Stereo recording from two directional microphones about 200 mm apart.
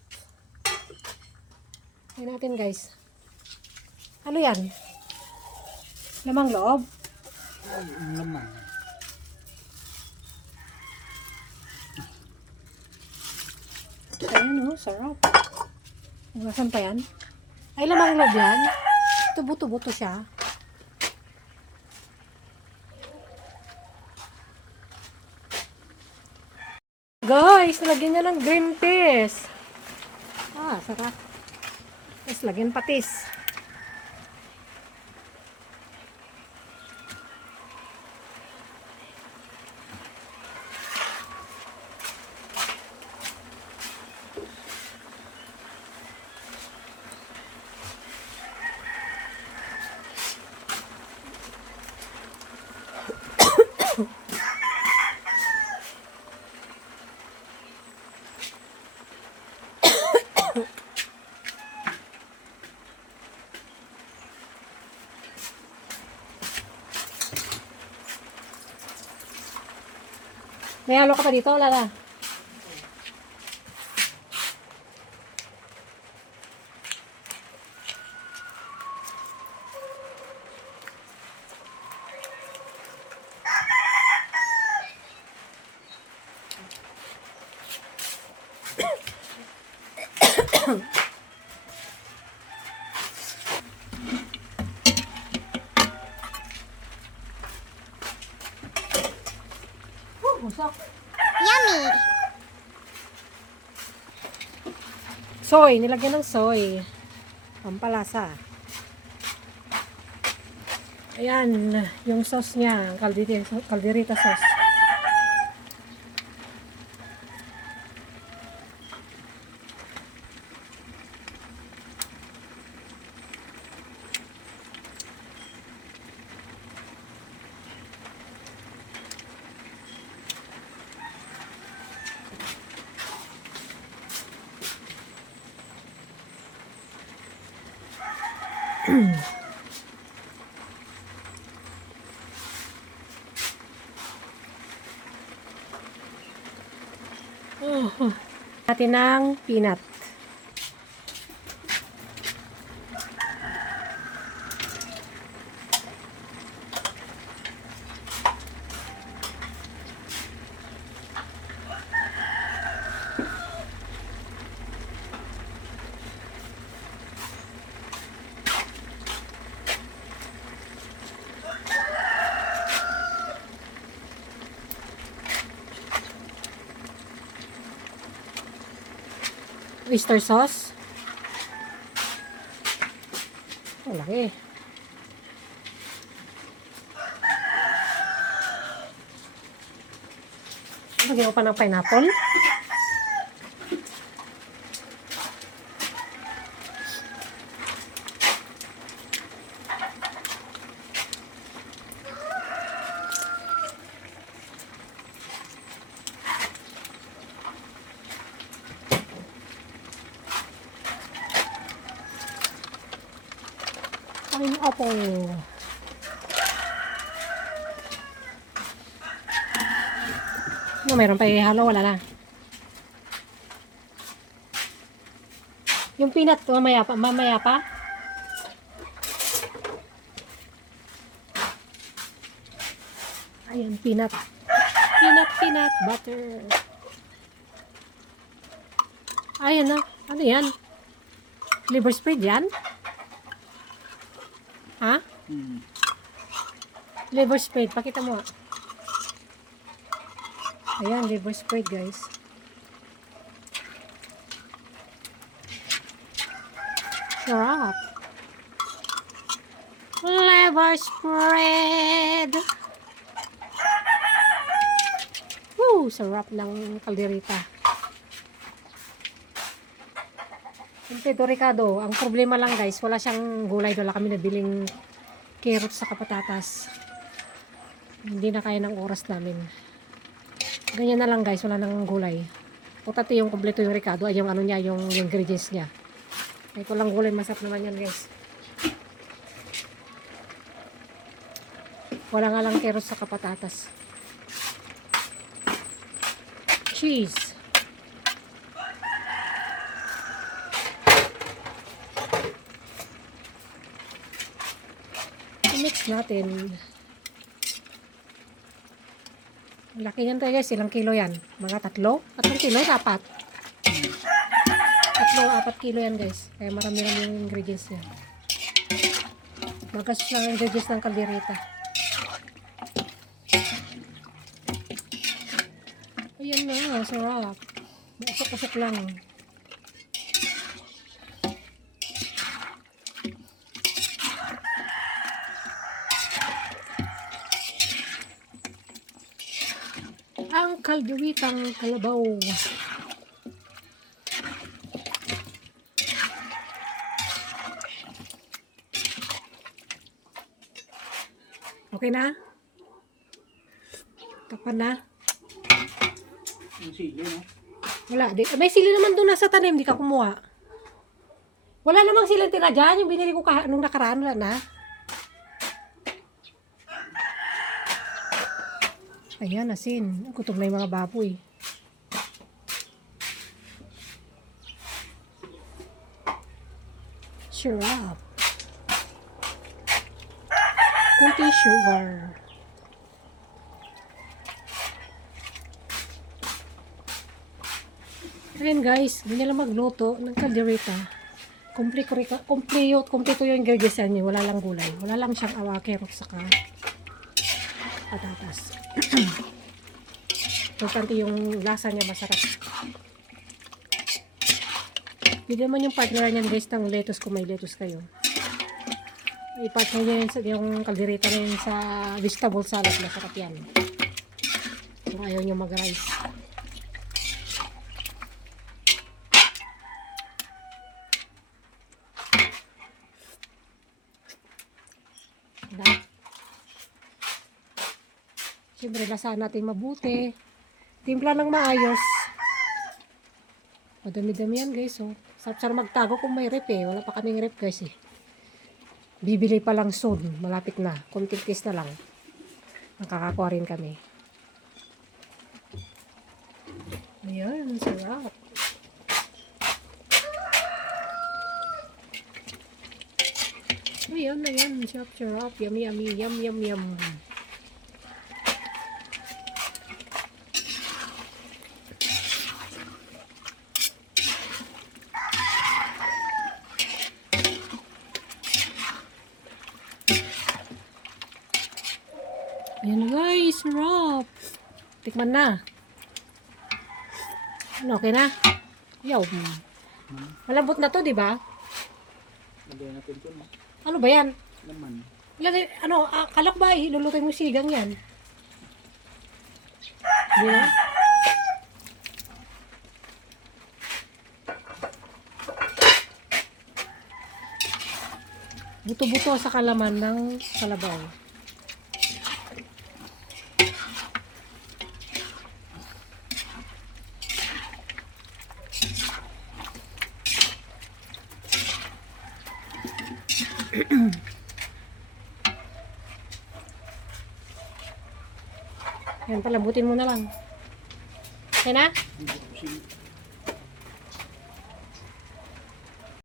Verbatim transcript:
Tingnan natin guys. Ano yan? Lamang loob? Lamang. Ayan o, sarap. Nasaan pa yan? Ay, lamang loob yan. Tubo-tubo to siya. Guys, lagyan niya ng green peas. Ah, sarap. Tapos lagyan patis. May halo ka pa dito? Wala na. Yummy! Soy, nilagyan ng soy. Pampalasa. Ayan, yung sauce niya, calderita, calderita sauce. Oh, natin ng peanut. Oyster sauce. Oh, laki. Lagyan ko pa ng pineapple. Pineapple. No, mayroon pa ihalo, wala na. Yung peanut, mamaya pa, mamaya pa. Ayan, peanut. Peanut, peanut butter. Ayan na. Ano yan? Liver spread yan? Ha? Hmm. Liver spread. Pakita mo. Ayan, liver spread guys. Sarap. Liver spread. Woo! Sarap ng calderita. Pedro Ricardo, ang problema lang guys, wala siyang gulay, wala kami nabiling carrots sa patatas. Hindi na kaya ng oras namin. Ganyan na lang guys, wala nang gulay. Putate yung kompleto yung ricado, ay yung ano niya, yung ingredients niya. Ay walang gulay, masarap naman yan guys. Wala nga lang keros sa patatas. Cheese. I-mix natin. Laki niyan tayo guys. Ilang kilo yan? Mga tatlo? Tatlong kilo? Apat? Tatlo, apat kilo yan guys. Kaya marami-rami yung ingredients niya. Magas lang ang ingredients ng kaldereta. Ayan na, sarap. Usok-usok lang. Ang kalderetang kalabaw. Okay na? Takpan na? Ang sili, no? Wala. Di, may sili naman doon nasa tanim. Di ka kumuha. Wala namang sili tira dyan. Yung binili ko ka, nung nakaraan. Wala na. Ayan, asin. Kutob na yung mga baboy. Syrup. Kunti sugar. Ayan guys, ganyan lang magluto ng kaldereta. Kompleto, kompleto, kompleto yung ingredients niya. Wala lang gulay. Wala lang siyang awa, kerok, saka patatas. Importante yung lasa niya masarap. Hindi naman yung partner niyan guys ng lettuce kung may lettuce kayo. I-partner niya yun sa yung kaldereta na yun sa vegetable salad. Masarap yan. Kung ayaw nyo mag-rice. Siyempre, lasaan natin mabuti. Timpla ng maayos. Madami-dami yan guys. Oh. Sarap-sarap magtago kung may rep eh. Wala pa kaming rep guys eh. Bibili pa lang soon. Malapit na. Konting case na lang. Nakakakuha rin kami. Ayan, sarap. Ayan, ayan. Sarap-sarap. Yummy, yummy. Yum, yum, yum. Ayan guys, sarap. Tikman na. Ano, okay na? Yaw. Malambot na to, di ba? Ano ba yan? Laman. Ano, kalak ba? Ilulutoy mo sigang yan. Hindi na? Buto-buto sa kalaman ng kalabaw. Yan, palambutin mo na lang. Okay na?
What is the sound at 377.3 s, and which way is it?
Speech, 25° right (ahead or behind).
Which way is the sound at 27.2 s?
5° right (ahead or behind).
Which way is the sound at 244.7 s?
25° right (ahead or behind).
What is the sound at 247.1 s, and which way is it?
Child singing, 25° right (ahead or behind).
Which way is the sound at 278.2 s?
30° right (ahead or behind).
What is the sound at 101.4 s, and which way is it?
Speech, centre (ahead or behind).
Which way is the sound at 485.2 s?
35° right (ahead or behind).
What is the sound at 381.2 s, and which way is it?
Crowing, 30° right (ahead or behind).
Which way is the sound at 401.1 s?
30° right (ahead or behind).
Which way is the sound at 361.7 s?
40° right (ahead or behind).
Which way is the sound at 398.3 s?
25° right (ahead or behind).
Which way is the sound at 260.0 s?
20° right (ahead or behind).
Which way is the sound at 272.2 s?
20° right (ahead or behind).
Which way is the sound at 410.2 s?
25° right (ahead or behind).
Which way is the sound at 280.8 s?
25° right (ahead or behind).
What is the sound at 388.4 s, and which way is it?
Speech, 30° right (ahead or behind).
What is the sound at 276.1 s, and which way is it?
Speech, 35° right (ahead or behind).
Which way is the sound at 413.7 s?
15° left (ahead or behind).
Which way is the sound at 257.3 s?
25° right (ahead or behind).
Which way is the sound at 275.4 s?
15° right (ahead or behind).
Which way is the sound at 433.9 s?
30° right (ahead or behind).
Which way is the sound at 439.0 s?
20° right (ahead or behind).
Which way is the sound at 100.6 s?
20° right (ahead or behind).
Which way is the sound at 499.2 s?
25° right (ahead or behind).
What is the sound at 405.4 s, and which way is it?
Speech, 25° right (ahead or behind).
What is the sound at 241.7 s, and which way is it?
Child singing, 20° right (ahead or behind).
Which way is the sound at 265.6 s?
20° right (ahead or behind).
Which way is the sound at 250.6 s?
15° left (ahead or behind).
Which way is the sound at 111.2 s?
30° right (ahead or behind).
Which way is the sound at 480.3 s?
30° right (ahead or behind).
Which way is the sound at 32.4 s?
Centre (ahead or behind).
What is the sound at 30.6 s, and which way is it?
Speech, 20° right (ahead or behind).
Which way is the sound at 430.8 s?
15° right (ahead or behind).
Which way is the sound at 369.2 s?
15° right (ahead or behind).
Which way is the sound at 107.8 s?
15° right (ahead or behind).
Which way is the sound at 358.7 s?
40° right (ahead or behind).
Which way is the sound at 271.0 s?
45° right (ahead or behind).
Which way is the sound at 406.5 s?
25° right (ahead or behind).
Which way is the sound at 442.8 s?
15° right (ahead or behind).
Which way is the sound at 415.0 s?
35° right (ahead or behind).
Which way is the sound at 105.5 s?
10° right (ahead or behind).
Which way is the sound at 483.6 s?
35° right (ahead or behind).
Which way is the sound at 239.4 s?
25° right (ahead or behind).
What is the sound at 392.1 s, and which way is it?
Speech, 40° right (ahead or behind).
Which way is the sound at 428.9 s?
20° right (ahead or behind).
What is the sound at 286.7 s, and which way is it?
Speech, 30° right (ahead or behind).